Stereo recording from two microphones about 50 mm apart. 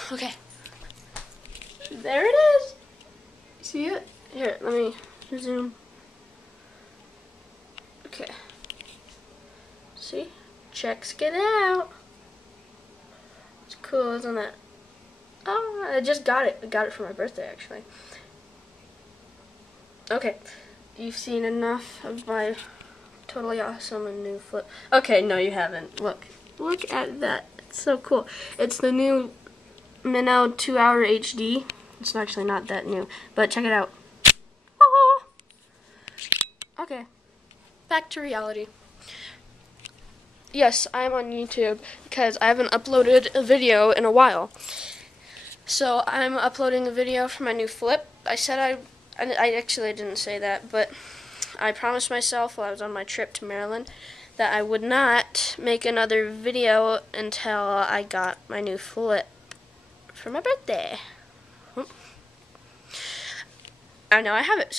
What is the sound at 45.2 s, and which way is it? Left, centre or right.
A woman's voice, centre.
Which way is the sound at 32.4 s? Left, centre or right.
Centre.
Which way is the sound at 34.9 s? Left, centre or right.
Centre.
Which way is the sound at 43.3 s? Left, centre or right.
Centre.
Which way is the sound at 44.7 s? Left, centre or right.
Centre.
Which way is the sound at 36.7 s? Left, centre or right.
Centre.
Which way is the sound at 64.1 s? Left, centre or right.
Centre.